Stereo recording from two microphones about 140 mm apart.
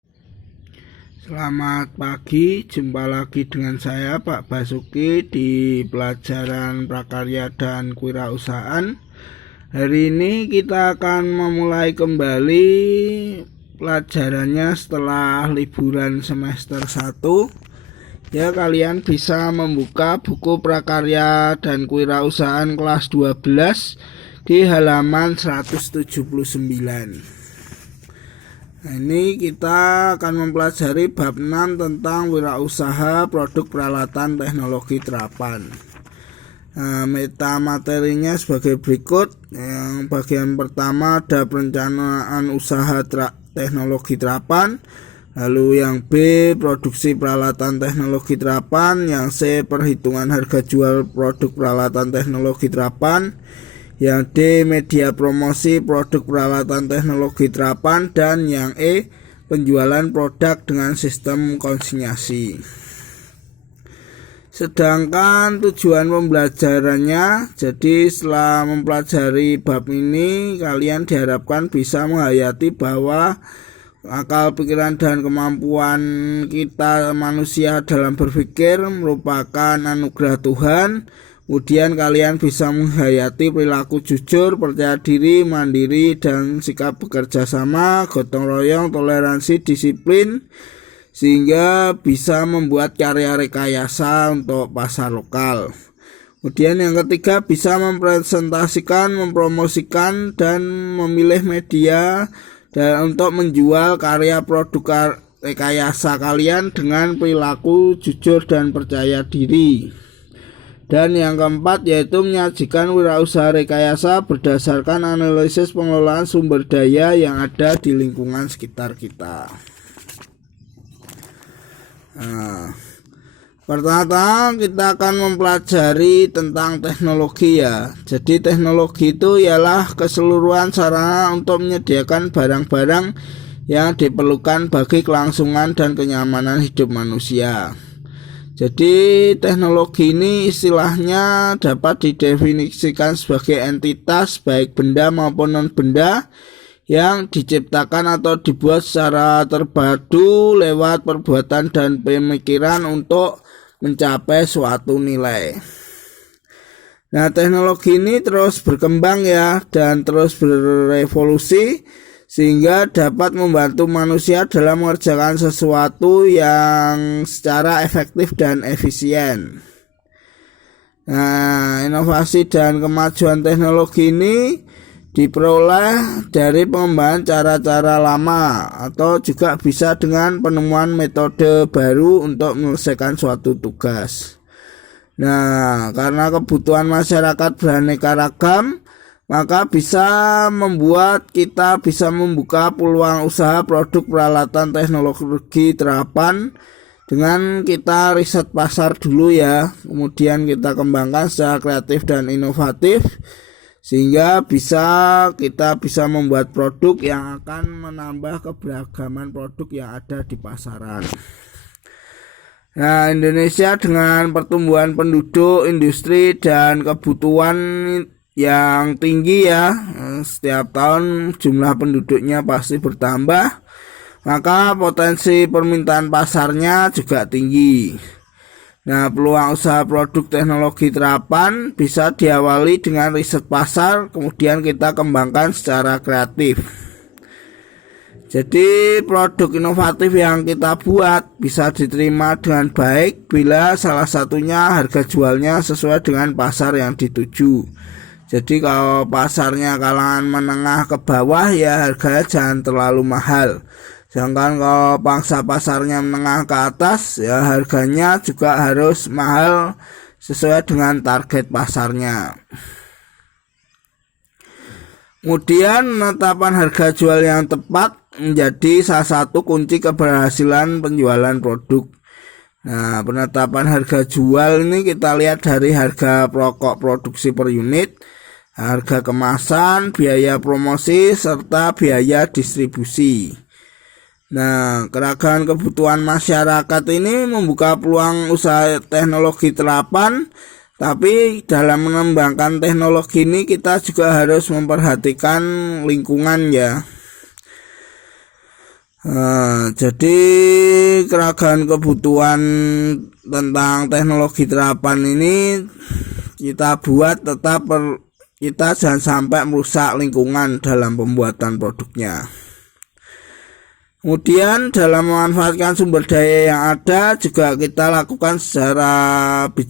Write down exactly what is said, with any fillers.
Selamat pagi, jumpa lagi dengan saya Pak Basuki di pelajaran prakarya dan kewirausahaan. Hari ini kita akan memulai kembali pelajarannya setelah liburan semester satu. Ya, kalian bisa membuka buku prakarya dan kewirausahaan kelas dua belas di halaman seratus tujuh puluh sembilan. Nah, ini kita akan mempelajari bab enam tentang wirausaha produk peralatan teknologi terapan. Nah, meta materinya sebagai berikut. Yang bagian pertama ada perencanaan usaha tra- teknologi terapan. Lalu yang B, produksi peralatan teknologi terapan. Yang C, perhitungan harga jual produk peralatan teknologi terapan. Yang D, media promosi produk peralatan teknologi terapan. Dan yang E, penjualan produk dengan sistem konsinyasi. Sedangkan tujuan pembelajarannya, jadi setelah mempelajari bab ini, kalian diharapkan bisa menghayati bahwa akal pikiran dan kemampuan kita manusia dalam berpikir merupakan anugerah Tuhan. Kemudian kalian bisa menghayati perilaku jujur, percaya diri, mandiri, dan sikap bekerja sama, gotong royong, toleransi, disiplin, sehingga bisa membuat karya rekayasa untuk pasar lokal. Kemudian yang ketiga, bisa mempresentasikan, mempromosikan, dan memilih media dan untuk menjual karya produk rekayasa kalian dengan perilaku jujur dan percaya diri. Dan yang keempat yaitu menyajikan wirausaha rekayasa berdasarkan analisis pengelolaan sumber daya yang ada di lingkungan sekitar kita. Nah, pertama kita akan mempelajari tentang teknologi ya. Jadi teknologi itu ialah keseluruhan sarana untuk menyediakan barang-barang yang diperlukan bagi kelangsungan dan kenyamanan hidup manusia. Jadi teknologi ini istilahnya dapat didefinisikan sebagai entitas baik benda maupun non-benda yang diciptakan atau dibuat secara terpadu lewat perbuatan dan pemikiran untuk mencapai suatu nilai. Nah, teknologi ini terus berkembang ya dan terus berevolusi sehingga dapat membantu manusia dalam mengerjakan sesuatu yang secara efektif dan efisien. Nah, inovasi dan kemajuan teknologi ini diperoleh dari pengembangan cara-cara lama atau juga bisa dengan penemuan metode baru untuk menyelesaikan suatu tugas. Nah, karena kebutuhan masyarakat beraneka ragam, maka bisa membuat kita bisa membuka peluang usaha produk peralatan teknologi terapan dengan kita riset pasar dulu ya, kemudian kita kembangkan secara kreatif dan inovatif sehingga bisa kita bisa membuat produk yang akan menambah keberagaman produk yang ada di pasaran. Nah, Indonesia dengan pertumbuhan penduduk, industri dan kebutuhan yang tinggi ya, setiap tahun jumlah penduduknya pasti bertambah, maka potensi permintaan pasarnya juga tinggi. Nah, peluang usaha produk teknologi terapan bisa diawali dengan riset pasar, kemudian kita kembangkan secara kreatif. Jadi produk inovatif yang kita buat bisa diterima dengan baik bila salah satunya harga jualnya sesuai dengan pasar yang dituju. Jadi kalau pasarnya kalangan menengah ke bawah ya harganya jangan terlalu mahal. Sedangkan kalau pangsa pasarnya menengah ke atas ya harganya juga harus mahal sesuai dengan target pasarnya. Kemudian penetapan harga jual yang tepat menjadi salah satu kunci keberhasilan penjualan produk. Nah, penetapan harga jual ini kita lihat dari harga pokok produksi per unit, harga kemasan, biaya promosi, serta biaya distribusi. Nah, keragaman kebutuhan masyarakat ini membuka peluang usaha teknologi terapan, tapi dalam mengembangkan teknologi ini kita juga harus memperhatikan lingkungan ya. Nah, jadi keragaman kebutuhan tentang teknologi terapan ini kita buat tetap per, kita jangan sampai merusak lingkungan dalam pembuatan produknya. Kemudian dalam memanfaatkan sumber daya yang ada juga kita lakukan secara bijak.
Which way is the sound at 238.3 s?
30° left (ahead or behind).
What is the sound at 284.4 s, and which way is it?
Speech, 35° left (ahead or behind).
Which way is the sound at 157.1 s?
35° left (ahead or behind).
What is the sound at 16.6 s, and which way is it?
Speech, 40° left (ahead or behind).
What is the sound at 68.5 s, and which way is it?
Speech, 30° left (ahead or behind).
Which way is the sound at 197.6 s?
35° left (ahead or behind).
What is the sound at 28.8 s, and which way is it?
Speech, 40° left (ahead or behind).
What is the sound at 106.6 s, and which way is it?
Speech, 30° left (ahead or behind).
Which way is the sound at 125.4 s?
30° left (ahead or behind).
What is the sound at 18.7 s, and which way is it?
Speech, 25° left (ahead or behind).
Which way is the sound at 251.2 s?
30° left (ahead or behind).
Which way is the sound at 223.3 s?
30° left (ahead or behind).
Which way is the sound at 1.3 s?
20° left (ahead or behind).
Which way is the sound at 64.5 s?
35° left (ahead or behind).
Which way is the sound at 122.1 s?
30° left (ahead or behind).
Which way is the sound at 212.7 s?
30° left (ahead or behind).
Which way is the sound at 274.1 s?
30° left (ahead or behind).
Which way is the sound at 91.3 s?
40° left (ahead or behind).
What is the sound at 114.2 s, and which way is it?
Speech, 30° left (ahead or behind).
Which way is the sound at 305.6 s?
20° left (ahead or behind).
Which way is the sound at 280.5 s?
25° left (ahead or behind).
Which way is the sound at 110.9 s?
35° left (ahead or behind).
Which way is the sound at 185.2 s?
30° left (ahead or behind).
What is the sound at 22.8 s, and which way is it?
Speech, 30° left (ahead or behind).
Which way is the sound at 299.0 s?
35° left (ahead or behind).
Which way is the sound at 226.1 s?
30° left (ahead or behind).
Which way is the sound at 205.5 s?
30° left (ahead or behind).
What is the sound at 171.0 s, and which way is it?
Speech, 35° left (ahead or behind).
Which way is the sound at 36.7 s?
35° left (ahead or behind).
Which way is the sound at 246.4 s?
30° left (ahead or behind).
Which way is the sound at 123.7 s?
35° left (ahead or behind).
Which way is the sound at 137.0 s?
35° left (ahead or behind).